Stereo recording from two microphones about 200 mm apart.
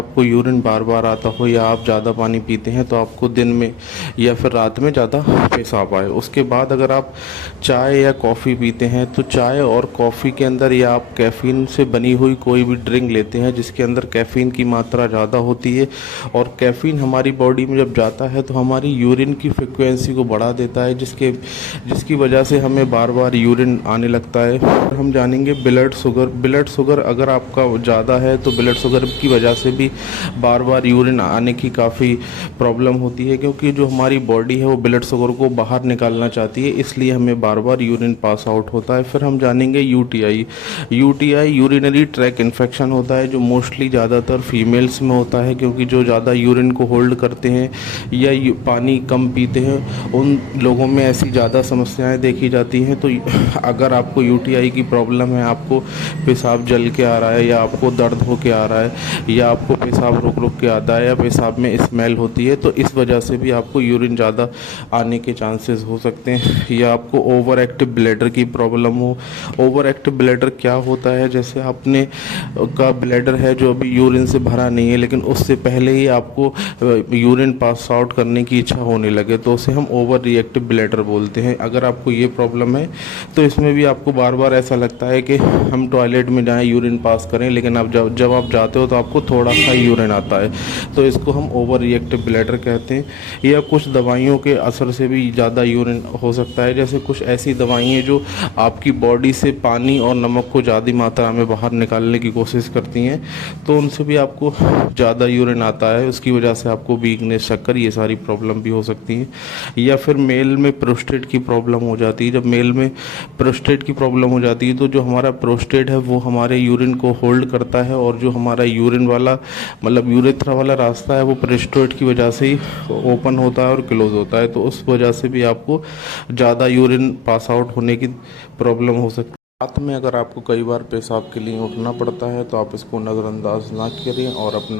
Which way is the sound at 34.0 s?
50° left (ahead or behind).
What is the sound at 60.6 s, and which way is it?
Speech, 45° left (ahead or behind).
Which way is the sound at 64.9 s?
35° left (ahead or behind).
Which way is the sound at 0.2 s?
50° left (ahead or behind).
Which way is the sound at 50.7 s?
50° left (ahead or behind).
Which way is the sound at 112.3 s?
45° left (ahead or behind).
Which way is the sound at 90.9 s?
40° left (ahead or behind).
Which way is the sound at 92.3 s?
60° left (ahead or behind).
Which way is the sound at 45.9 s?
45° left (ahead or behind).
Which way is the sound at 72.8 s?
50° left (ahead or behind).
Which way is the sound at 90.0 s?
50° left (ahead or behind).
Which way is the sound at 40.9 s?
55° left (ahead or behind).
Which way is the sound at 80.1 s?
45° left (ahead or behind).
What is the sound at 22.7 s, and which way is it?
Speech, 50° left (ahead or behind).